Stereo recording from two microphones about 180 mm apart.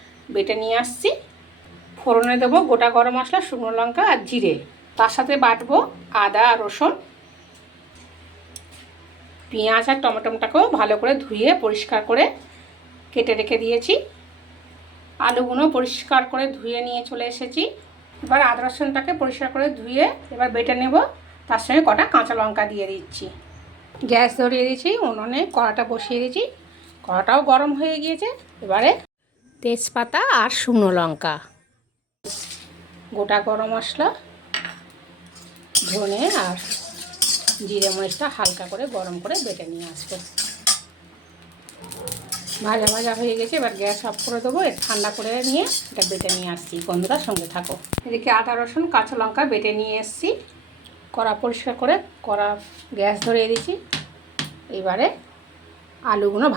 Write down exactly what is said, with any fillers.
বেটে নিয়ে আসছি। ফোড়নে দেবো গোটা গরম মশলা, শুকনো লঙ্কা আর জিরে, তার সাথে বাটবো আদা রসুন, পেঁয়াজ আর টমেটোটাকেও ভালো করে ধুয়ে পরিষ্কার করে কেটে রেখে দিয়েছি। আলুগুলো পরিষ্কার করে ধুয়ে নিয়ে চলে এসেছি। এবার আদা রসুনটাকে পরিষ্কার করে ধুয়ে এবার বেটে নেব। তার সঙ্গে কটা কাঁচা লঙ্কা দিয়ে দিচ্ছি। গ্যাস ধরিয়ে দিয়েছি, উনুনে কড়াটা বসিয়ে দিয়েছি, কড়াটাও গরম হয়ে গিয়েছে। এবারে তেজপাতা আর শুকনো লঙ্কা, গোটা গরম মশলা, ধনে আর জিরে মরিচটা হালকা করে গরম করে বেটে নিয়ে আসবো। ভাজা ভাজা হয়ে গেছে, এবার গ্যাস অফ করে দেবো। ঠান্ডা করে নিয়ে এটা বেটে নিয়ে আসছি। বন্ধুরা সঙ্গে থাকো। এদিকে আদা রসুন কাঁচা লঙ্কা বেটে নিয়ে এসছি। কড়া পরিষ্কার করে কড়া গ্যাস ধরিয়ে দিচ্ছি। এবারে আলুগুলো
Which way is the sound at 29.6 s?
10° left (ahead or behind).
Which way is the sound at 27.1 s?
25° right (ahead or behind).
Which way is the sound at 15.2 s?
10° right (ahead or behind).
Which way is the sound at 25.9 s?
Centre (ahead or behind).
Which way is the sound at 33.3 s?
20° right (ahead or behind).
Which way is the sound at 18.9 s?
15° right (ahead or behind).